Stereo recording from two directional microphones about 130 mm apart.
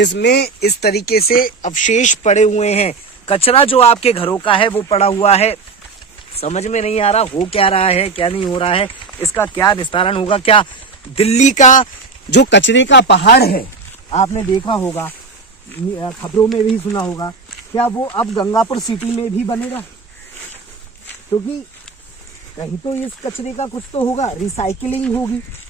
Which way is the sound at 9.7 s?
40° left (ahead or behind).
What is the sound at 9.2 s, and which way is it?
Speech, 20° left (ahead or behind).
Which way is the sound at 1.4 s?
85° left.